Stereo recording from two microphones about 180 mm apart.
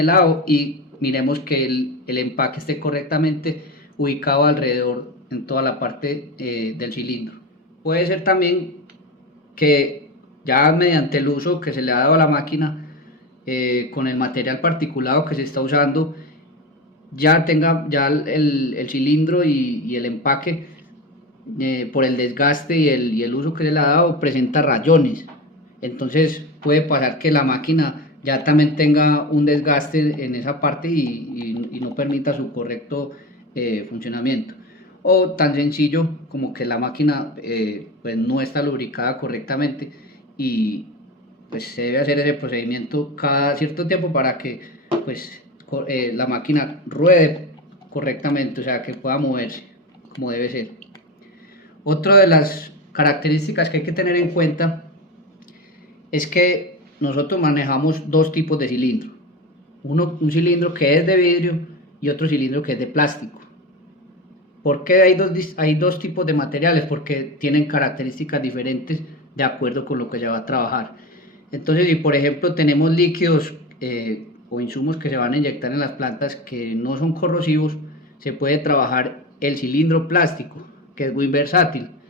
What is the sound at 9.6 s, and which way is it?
A man's voice, 55° left (ahead or behind).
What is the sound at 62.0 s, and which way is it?
Speech, 50° left (ahead or behind).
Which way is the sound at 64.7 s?
50° left (ahead or behind).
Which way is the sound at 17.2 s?
55° left (ahead or behind).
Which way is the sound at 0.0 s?
55° left (ahead or behind).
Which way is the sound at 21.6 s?
50° left (ahead or behind).